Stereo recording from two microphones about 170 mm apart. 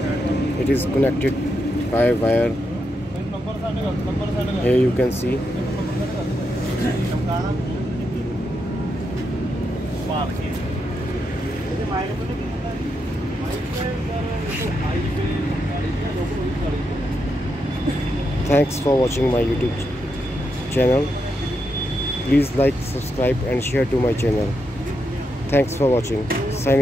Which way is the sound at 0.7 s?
10° left (ahead or behind).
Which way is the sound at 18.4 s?
15° left (ahead or behind).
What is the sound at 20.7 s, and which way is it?
Speech, 20° left (ahead or behind).